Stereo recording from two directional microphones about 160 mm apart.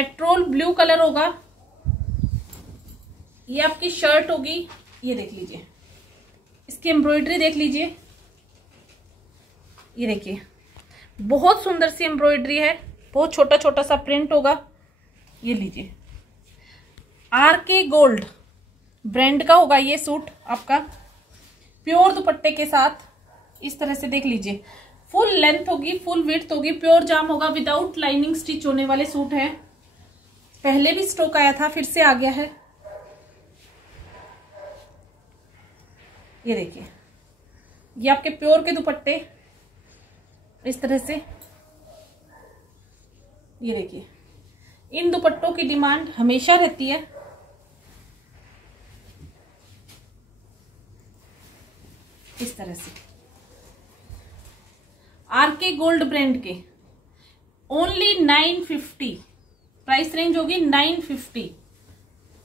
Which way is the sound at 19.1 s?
10° right (ahead or behind).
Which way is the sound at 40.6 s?
10° right (ahead or behind).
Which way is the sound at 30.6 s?
20° right (ahead or behind).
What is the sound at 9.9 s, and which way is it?
A woman's voice, centre (ahead or behind).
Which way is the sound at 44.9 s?
10° right (ahead or behind).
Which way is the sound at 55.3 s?
5° left (ahead or behind).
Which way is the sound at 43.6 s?
25° right (ahead or behind).